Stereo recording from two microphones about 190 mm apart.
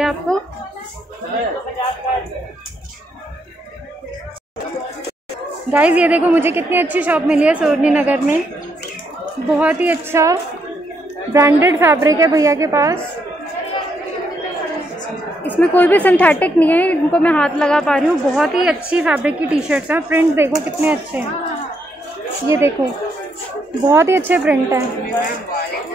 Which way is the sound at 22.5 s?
15° right (ahead or behind).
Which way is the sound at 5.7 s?
5° right (ahead or behind).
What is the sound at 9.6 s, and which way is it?
A woman's voice, 10° right (ahead or behind).